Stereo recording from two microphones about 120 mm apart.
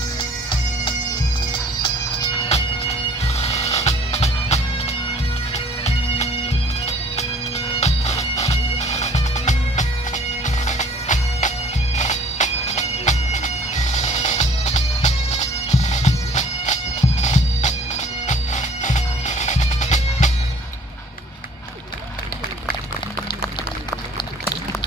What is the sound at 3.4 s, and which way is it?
Music, 65° left (ahead or behind).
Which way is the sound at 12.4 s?
80° left.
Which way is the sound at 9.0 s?
80° left.